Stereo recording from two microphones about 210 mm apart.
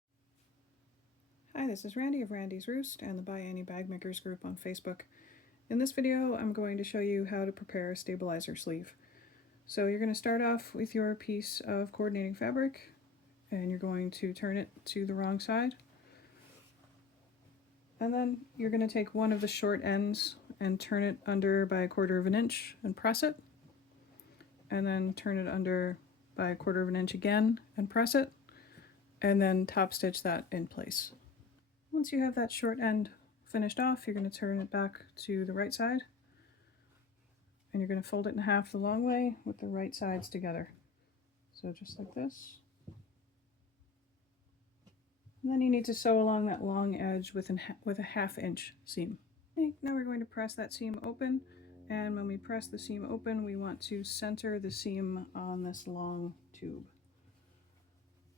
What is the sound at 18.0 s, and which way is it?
Speech, 45° left (ahead or behind).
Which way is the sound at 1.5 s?
35° left (ahead or behind).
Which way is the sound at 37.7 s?
50° left (ahead or behind).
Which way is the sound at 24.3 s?
50° left (ahead or behind).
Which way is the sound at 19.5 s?
50° left (ahead or behind).